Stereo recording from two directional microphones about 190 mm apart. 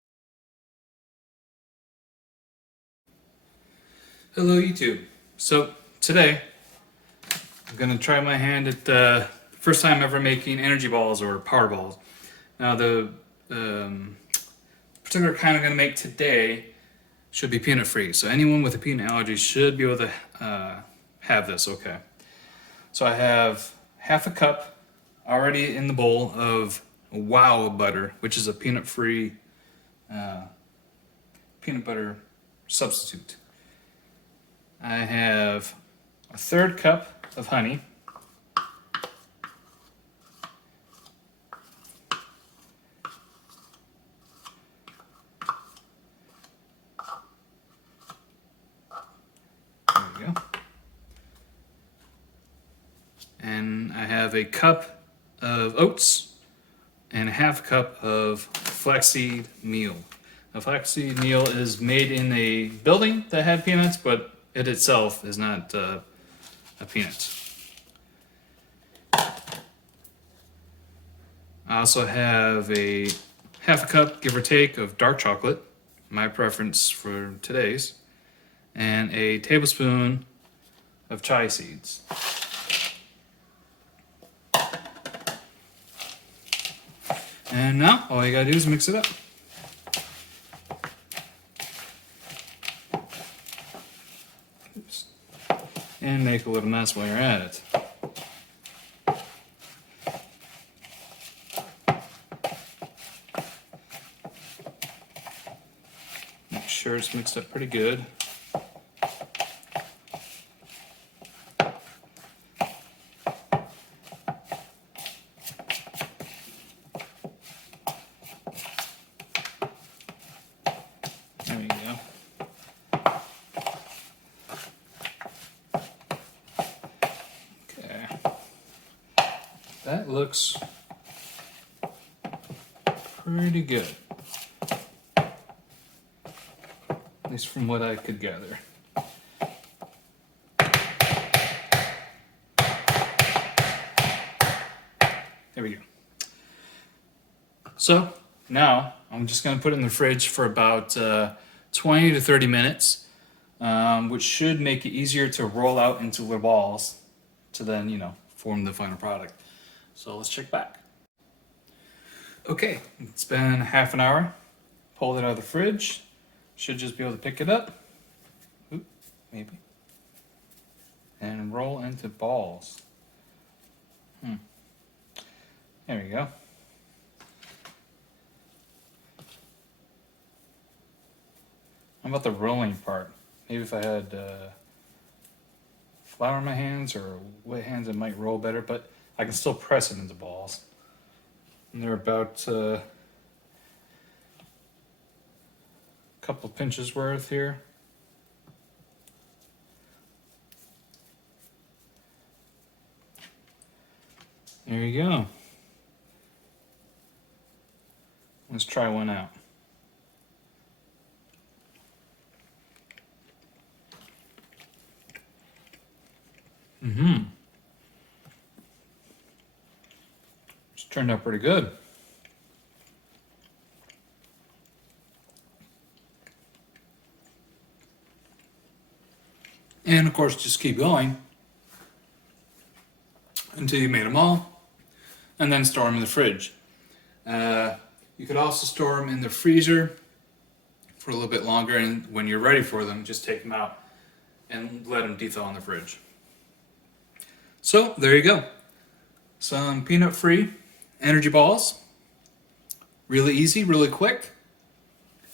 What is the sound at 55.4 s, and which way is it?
Speech, 55° left (ahead or behind).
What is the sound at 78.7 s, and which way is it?
Speech, 50° left (ahead or behind).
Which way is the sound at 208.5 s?
35° left (ahead or behind).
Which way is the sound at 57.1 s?
50° left (ahead or behind).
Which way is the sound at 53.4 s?
60° left (ahead or behind).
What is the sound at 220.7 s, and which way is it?
Speech, 35° left (ahead or behind).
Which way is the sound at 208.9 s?
40° left (ahead or behind).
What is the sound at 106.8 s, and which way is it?
Speech, 35° left (ahead or behind).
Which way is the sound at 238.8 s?
60° left (ahead or behind).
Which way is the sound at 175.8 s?
40° left (ahead or behind).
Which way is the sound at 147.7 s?
50° left (ahead or behind).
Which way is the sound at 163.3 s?
50° left (ahead or behind).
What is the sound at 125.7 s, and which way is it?
Chopping, centre (ahead or behind).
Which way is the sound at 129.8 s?
30° left (ahead or behind).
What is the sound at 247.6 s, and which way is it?
Speech, 55° left (ahead or behind).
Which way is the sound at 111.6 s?
5° right (ahead or behind).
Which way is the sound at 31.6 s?
45° left (ahead or behind).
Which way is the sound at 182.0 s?
35° left (ahead or behind).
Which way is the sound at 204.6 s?
30° left (ahead or behind).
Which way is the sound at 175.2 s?
35° left (ahead or behind).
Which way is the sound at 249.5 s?
55° left (ahead or behind).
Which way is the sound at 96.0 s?
40° left (ahead or behind).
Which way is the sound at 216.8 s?
40° left (ahead or behind).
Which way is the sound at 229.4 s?
40° left (ahead or behind).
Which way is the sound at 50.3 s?
45° left (ahead or behind).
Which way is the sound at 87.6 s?
45° left (ahead or behind).